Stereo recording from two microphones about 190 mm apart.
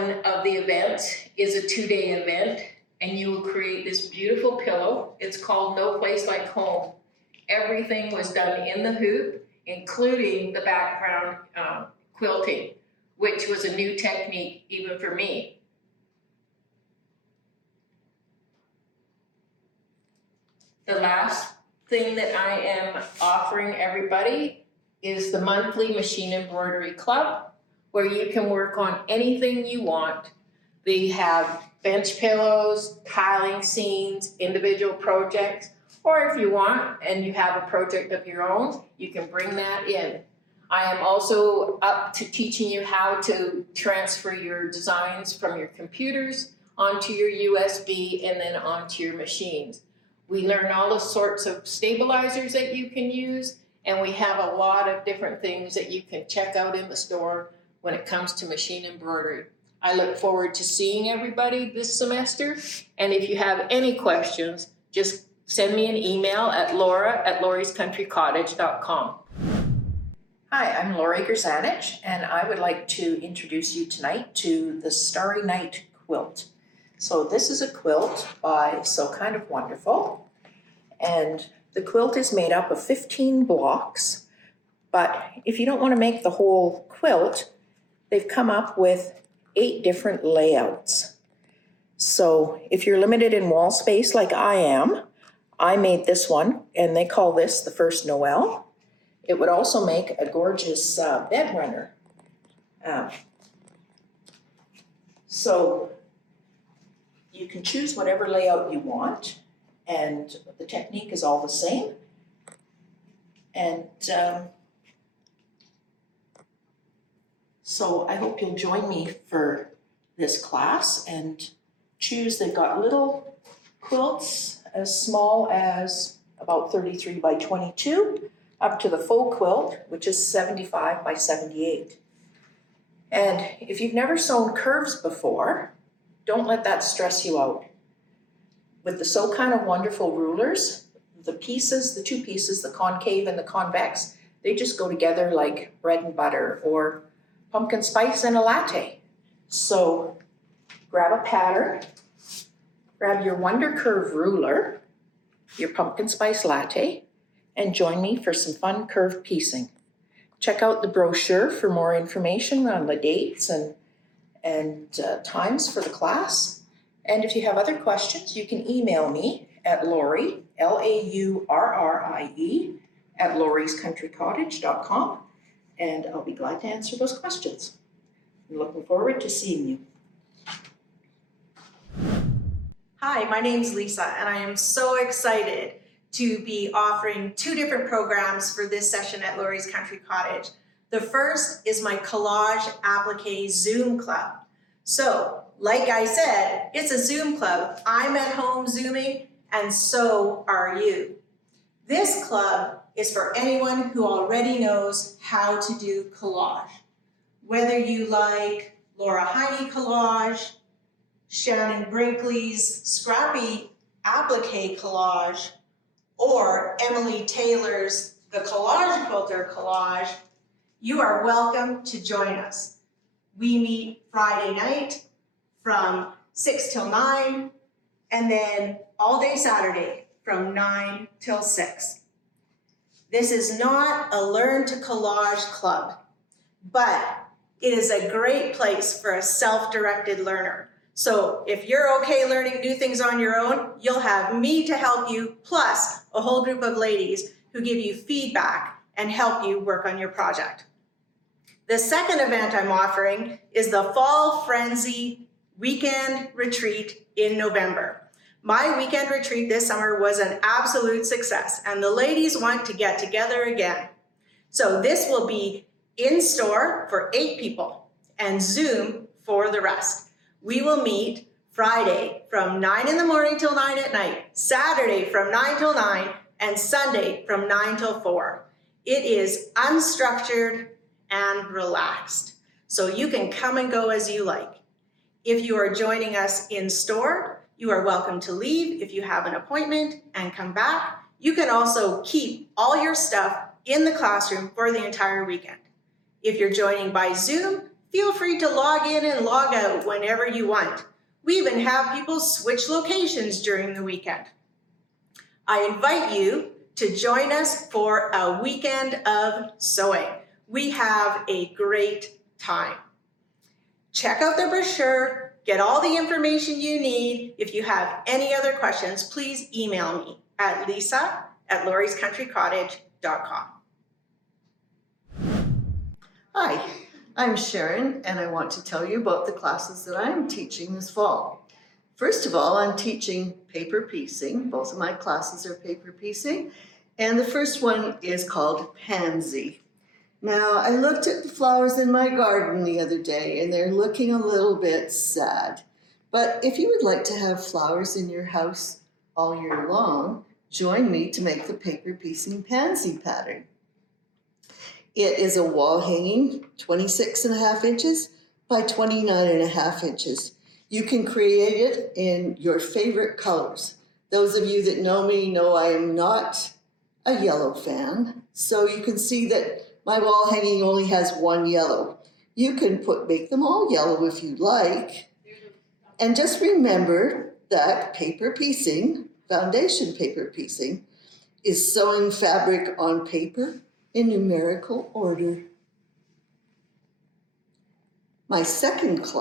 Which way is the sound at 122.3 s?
50° left (ahead or behind).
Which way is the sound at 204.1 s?
25° right (ahead or behind).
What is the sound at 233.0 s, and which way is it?
Speech, 40° left (ahead or behind).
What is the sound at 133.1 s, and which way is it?
Speech, 10° left (ahead or behind).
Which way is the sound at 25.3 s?
35° left (ahead or behind).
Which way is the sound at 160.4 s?
5° left (ahead or behind).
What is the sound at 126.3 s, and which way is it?
Speech, 15° left (ahead or behind).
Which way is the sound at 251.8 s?
Centre (ahead or behind).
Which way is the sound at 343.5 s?
25° right (ahead or behind).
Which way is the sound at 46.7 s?
20° right (ahead or behind).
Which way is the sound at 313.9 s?
5° left (ahead or behind).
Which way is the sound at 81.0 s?
15° left (ahead or behind).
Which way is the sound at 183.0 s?
Centre (ahead or behind).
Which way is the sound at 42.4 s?
15° right (ahead or behind).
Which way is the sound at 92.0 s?
10° left (ahead or behind).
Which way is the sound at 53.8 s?
30° right (ahead or behind).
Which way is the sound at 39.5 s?
15° right (ahead or behind).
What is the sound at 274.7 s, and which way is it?
A woman's voice, centre (ahead or behind).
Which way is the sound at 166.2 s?
Centre (ahead or behind).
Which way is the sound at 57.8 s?
25° right (ahead or behind).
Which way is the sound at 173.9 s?
5° left (ahead or behind).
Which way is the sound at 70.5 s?
15° left (ahead or behind).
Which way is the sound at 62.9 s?
5° right (ahead or behind).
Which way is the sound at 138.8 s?
10° left (ahead or behind).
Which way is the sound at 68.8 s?
5° left (ahead or behind).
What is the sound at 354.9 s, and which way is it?
Speech, 30° right (ahead or behind).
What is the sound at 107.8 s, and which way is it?
Speech, 35° left (ahead or behind).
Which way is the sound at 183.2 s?
Centre (ahead or behind).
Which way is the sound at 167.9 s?
30° left (ahead or behind).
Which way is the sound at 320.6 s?
5° left (ahead or behind).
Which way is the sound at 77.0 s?
15° left (ahead or behind).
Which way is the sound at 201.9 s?
20° right (ahead or behind).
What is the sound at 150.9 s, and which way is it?
Speech, 10° left (ahead or behind).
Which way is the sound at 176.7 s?
35° left (ahead or behind).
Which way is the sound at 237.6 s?
10° left (ahead or behind).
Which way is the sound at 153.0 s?
5° left (ahead or behind).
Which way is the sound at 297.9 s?
Centre (ahead or behind).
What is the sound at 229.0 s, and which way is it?
A woman's voice, 60° left (ahead or behind).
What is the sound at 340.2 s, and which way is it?
A woman's voice, 15° right (ahead or behind).